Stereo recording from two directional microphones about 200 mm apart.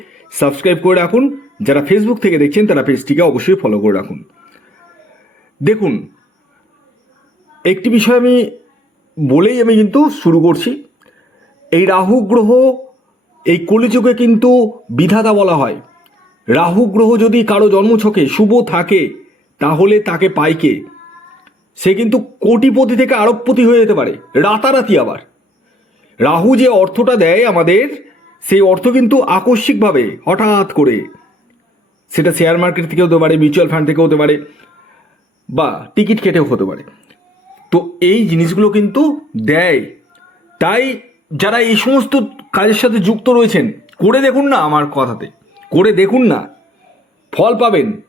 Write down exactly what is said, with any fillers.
Subscribe করে রাখুন। যারা ফেসবুক থেকে দেখছেন তারা পেজটিকে অবশ্যই ফলো করে রাখুন। দেখুন, একটি বিষয় আমি বলেই আমি কিন্তু শুরু করছি। এই রাহু গ্রহ এই কলিযুগে কিন্তু বিধাতা বলা হয়। রাহু গ্রহ যদি কারো জন্মছকে শুভ থাকে তাহলে তাকে পায় কে? সে কিন্তু কোটিপতি থেকে আরবপতি হয়ে যেতে পারে রাতারাতি। আবার রাহু যে অর্থটা দেয় আমাদের, সেই অর্থ কিন্তু আকস্মিকভাবে হঠাৎ করে, সেটা শেয়ার মার্কেট থেকে হতে পারে, মিউচুয়াল ফান্ড থেকে হতে পারে, বা টিকিট কেটেও হতে পারে। তো এই জিনিসগুলো কিন্তু দেয়। তাই যারা এই সমস্ত কাজের সাথে যুক্ত রয়েছেন, করে দেখুন না, আমার কথাতে করে দেখুন না, ফল পাবেন।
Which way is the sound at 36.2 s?
Centre (ahead or behind).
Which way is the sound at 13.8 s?
25° left (ahead or behind).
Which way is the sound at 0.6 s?
5° left (ahead or behind).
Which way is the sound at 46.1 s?
30° left (ahead or behind).